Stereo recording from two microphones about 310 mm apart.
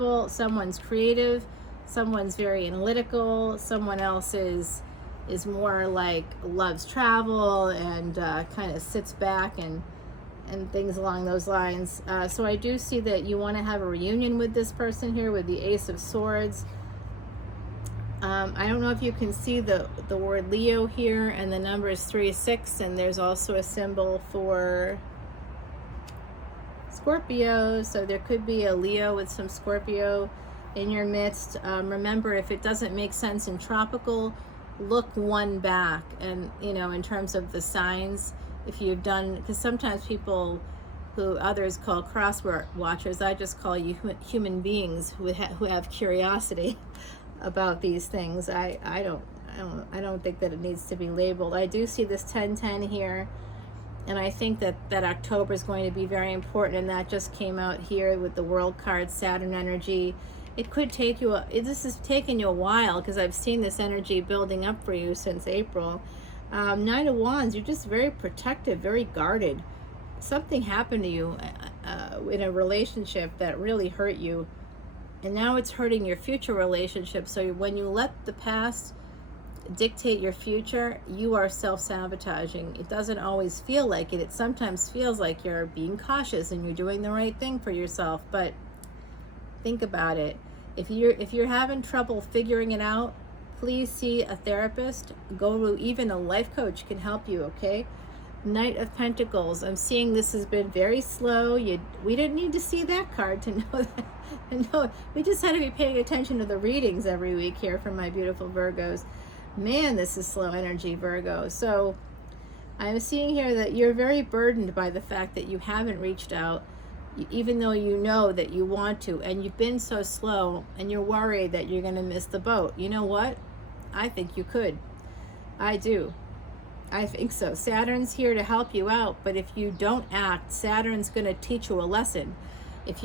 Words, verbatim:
Someone's creative, someone's very analytical, someone else is is more like loves travel and uh, kind of sits back and and things along those lines. Uh, so I do see that you want to have a reunion with this person here with the Ace of Swords. Um, I don't know if you can see the, the word Leo here, and the number is three six, and there's also a symbol for Scorpio, so there could be a Leo with some Scorpio in your midst. Um, remember, if it doesn't make sense in tropical, look one back, and you know, in terms of the signs, if you've done, because sometimes people who others call crossword watchers, I just call you human beings who, ha who have curiosity about these things. I, I don't I don't I don't think that it needs to be labeled. I do see this ten ten here, and I think that that October is going to be very important, and that just came out here with the World card, Saturn energy. It could take you a, it, this has taken you a while, because I've seen this energy building up for you since April. Um, Nine of Wands, you're just very protective, very guarded. Something happened to you uh, in a relationship that really hurt you, and now it's hurting your future relationship. So when you let the past dictate your future, you are self-sabotaging. It doesn't always feel like it. It sometimes feels like you're being cautious and you're doing the right thing for yourself, but think about it. If you're if you're having trouble figuring it out, please see a therapist. Go to, even a life coach can help you, okay? Knight of Pentacles, I'm seeing this has been very slow. You, we didn't need to see that card to know that. No, we just had to be paying attention to the readings every week here for my beautiful Virgos. Man, this is slow energy, Virgo. So I'm seeing here that you're very burdened by the fact that you haven't reached out, even though you know that you want to, and you've been so slow, and you're worried that you're going to miss the boat. You know what? I think you could. I do. I think so. Saturn's here to help you out, but if you don't act, Saturn's going to teach you a lesson.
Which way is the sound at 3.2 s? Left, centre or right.
Right.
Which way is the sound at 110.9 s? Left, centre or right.
Centre.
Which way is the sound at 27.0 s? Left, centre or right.
Centre.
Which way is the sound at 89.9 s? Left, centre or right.
Centre.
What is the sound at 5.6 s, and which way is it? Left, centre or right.
A woman's voice, centre.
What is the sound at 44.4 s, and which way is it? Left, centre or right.
A woman's voice, centre.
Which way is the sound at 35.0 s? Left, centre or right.
Centre.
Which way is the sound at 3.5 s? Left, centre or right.
Centre.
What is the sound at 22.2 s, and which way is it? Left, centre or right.
A woman's voice, centre.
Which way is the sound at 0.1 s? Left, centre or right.
Centre.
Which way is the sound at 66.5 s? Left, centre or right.
Centre.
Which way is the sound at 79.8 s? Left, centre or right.
Centre.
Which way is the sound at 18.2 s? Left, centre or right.
Centre.